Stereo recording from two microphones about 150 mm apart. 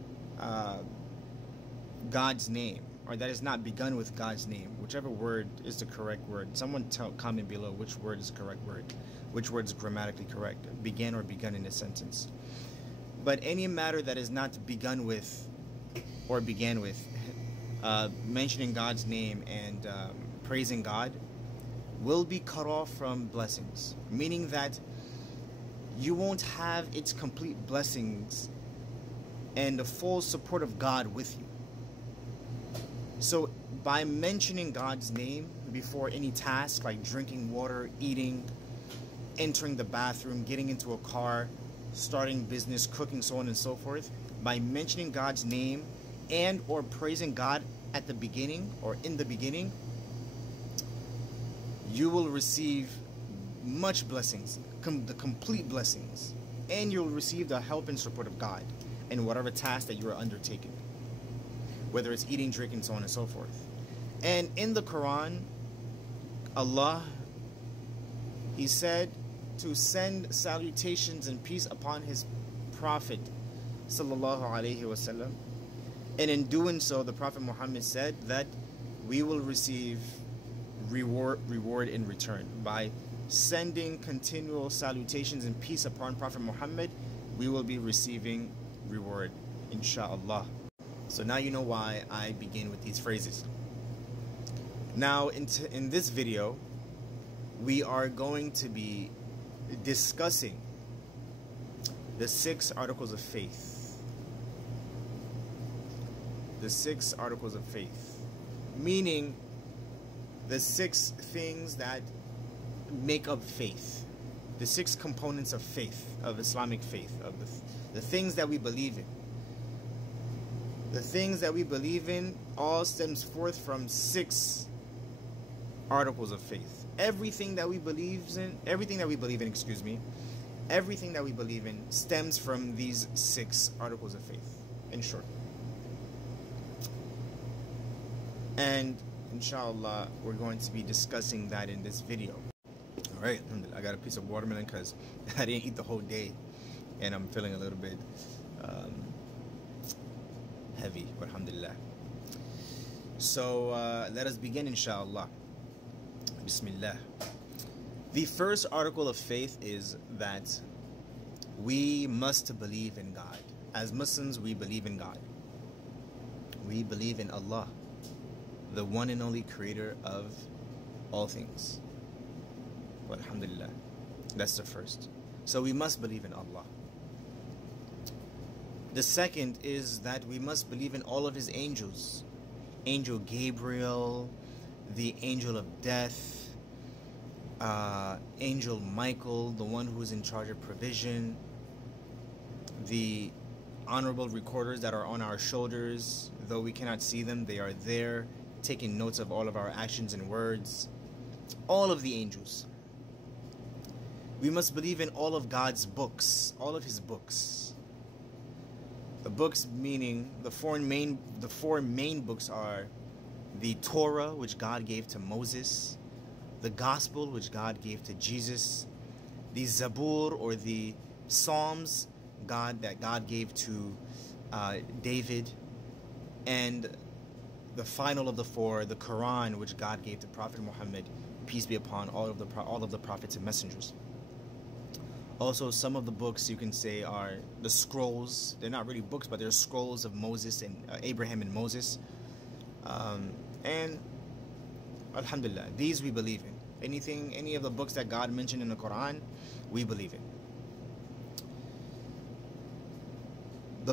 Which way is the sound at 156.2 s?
10° left (ahead or behind).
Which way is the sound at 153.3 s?
15° left (ahead or behind).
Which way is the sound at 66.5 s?
10° left (ahead or behind).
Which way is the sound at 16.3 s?
Centre (ahead or behind).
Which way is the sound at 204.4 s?
15° left (ahead or behind).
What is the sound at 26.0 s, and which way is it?
A man's voice, 20° left (ahead or behind).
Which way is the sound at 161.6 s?
15° left (ahead or behind).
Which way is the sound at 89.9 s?
5° left (ahead or behind).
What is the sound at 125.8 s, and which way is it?
A man's voice, 10° left (ahead or behind).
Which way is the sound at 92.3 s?
10° left (ahead or behind).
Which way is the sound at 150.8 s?
10° left (ahead or behind).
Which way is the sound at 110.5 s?
15° left (ahead or behind).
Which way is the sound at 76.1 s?
10° left (ahead or behind).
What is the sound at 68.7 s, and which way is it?
Speech, 10° left (ahead or behind).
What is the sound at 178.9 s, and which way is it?
Speech, 10° left (ahead or behind).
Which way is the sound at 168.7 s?
15° left (ahead or behind).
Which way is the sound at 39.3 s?
10° left (ahead or behind).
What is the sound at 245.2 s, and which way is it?
A man's voice, 10° left (ahead or behind).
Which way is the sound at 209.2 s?
10° left (ahead or behind).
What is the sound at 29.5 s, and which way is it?
A man's voice, 10° left (ahead or behind).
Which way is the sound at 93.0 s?
10° left (ahead or behind).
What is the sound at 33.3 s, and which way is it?
A man's voice, 5° left (ahead or behind).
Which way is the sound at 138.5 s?
10° left (ahead or behind).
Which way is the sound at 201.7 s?
5° left (ahead or behind).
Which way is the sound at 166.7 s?
15° left (ahead or behind).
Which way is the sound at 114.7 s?
15° left (ahead or behind).